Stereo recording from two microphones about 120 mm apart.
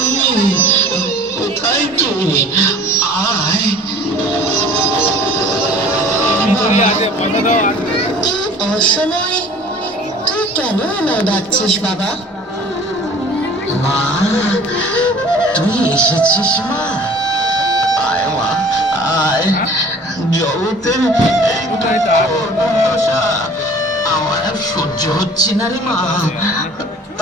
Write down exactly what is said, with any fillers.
কোথায় তুই? আয় অসময় তুই কেন আমায় ডাকছিস বাবা? মা তুই এসেছিস? মা আয়, মা আয়। জগতের আমার সহ্য হচ্ছে না রে মা।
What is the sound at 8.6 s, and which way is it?
A woman's voice, 5° left (ahead or behind).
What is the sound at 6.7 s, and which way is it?
Speech, 75° left (ahead or behind).